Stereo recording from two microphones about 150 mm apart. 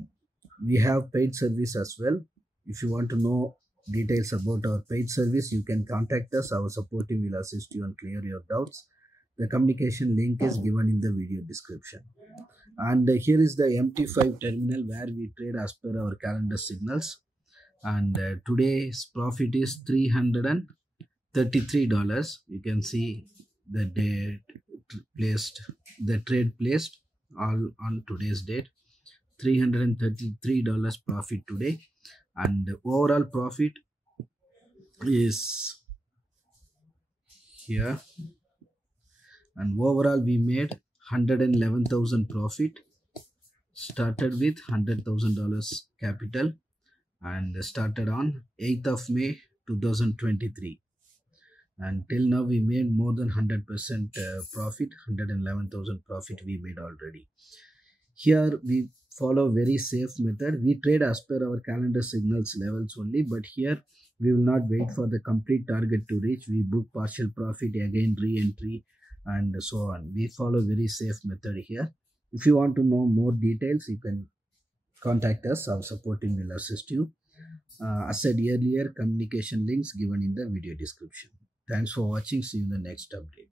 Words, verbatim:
we have paid service as well. If you want to know details about our paid service, you can contact us. Our support team will assist you and clear your doubts. The communication link is given in the video description. And here is the M T five terminal where we trade as per our calendar signals. And uh, today's profit is three hundred thirty-three dollars. You can see the date placed, the trade placed all on today's date. three hundred thirty-three dollars profit today, and overall profit is here, and overall we made one hundred eleven thousand profit. Started with one hundred thousand dollars capital and started on eighth of May two thousand twenty-three, and till now we made more than one hundred percent uh, profit. One hundred eleven thousand profit we made already. Here we follow very safe method. We trade as per our calendar signals levels only, but here we will not wait for the complete target to reach. We book partial profit, again re-entry, and so on. We follow very safe method here. If you want to know more details, you can contact us. Our support team will assist you. Uh, as said earlier, communication links given in the video description. Thanks for watching. See you in the next update.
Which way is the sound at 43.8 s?
5° left (ahead or behind).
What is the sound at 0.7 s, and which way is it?
Speech, 20° right (ahead or behind).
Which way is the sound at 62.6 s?
10° right (ahead or behind).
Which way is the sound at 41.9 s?
Centre (ahead or behind).